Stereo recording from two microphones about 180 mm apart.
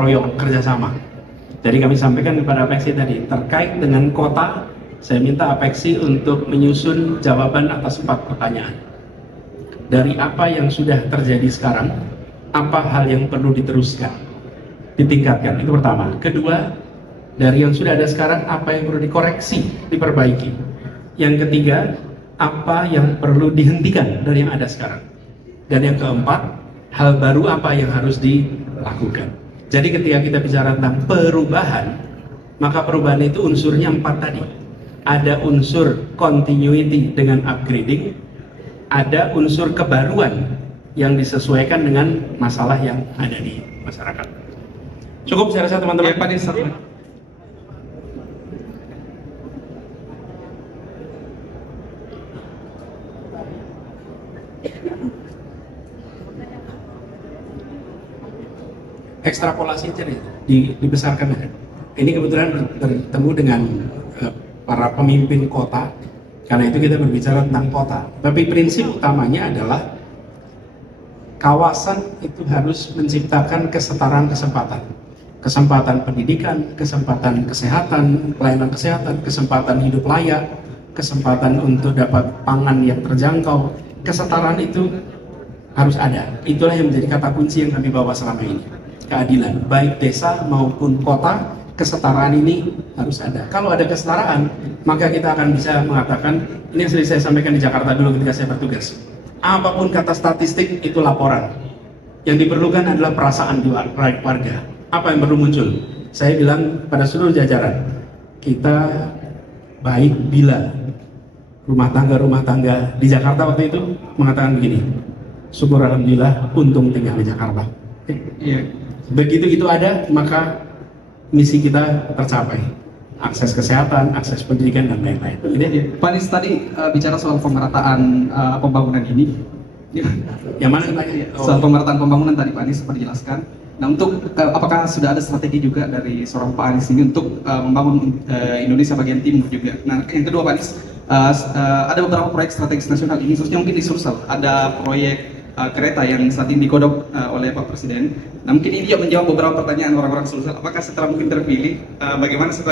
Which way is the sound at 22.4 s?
30° left (ahead or behind).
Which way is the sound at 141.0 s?
25° left (ahead or behind).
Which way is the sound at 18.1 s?
20° left (ahead or behind).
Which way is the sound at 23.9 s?
15° left (ahead or behind).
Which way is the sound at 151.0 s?
25° left (ahead or behind).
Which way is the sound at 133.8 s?
25° left (ahead or behind).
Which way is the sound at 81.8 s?
20° left (ahead or behind).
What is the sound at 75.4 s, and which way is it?
A man's voice, 20° left (ahead or behind).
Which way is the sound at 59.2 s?
15° left (ahead or behind).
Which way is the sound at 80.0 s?
20° left (ahead or behind).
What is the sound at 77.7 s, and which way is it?
A man's voice, 20° left (ahead or behind).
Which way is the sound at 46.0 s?
25° left (ahead or behind).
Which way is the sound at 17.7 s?
30° left (ahead or behind).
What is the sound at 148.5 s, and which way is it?
A man's voice, 30° left (ahead or behind).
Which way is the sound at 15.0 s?
25° left (ahead or behind).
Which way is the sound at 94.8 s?
25° left (ahead or behind).